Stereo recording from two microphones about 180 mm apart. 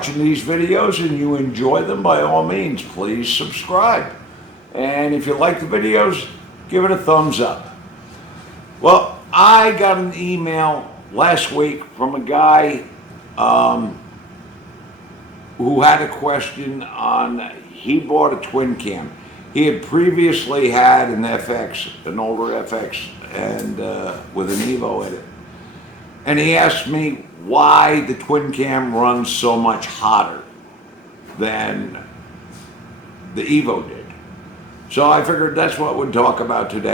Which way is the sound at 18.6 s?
40° left (ahead or behind).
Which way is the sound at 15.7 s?
35° left (ahead or behind).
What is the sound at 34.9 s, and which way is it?
A man's voice, 40° left (ahead or behind).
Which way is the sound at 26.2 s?
40° left (ahead or behind).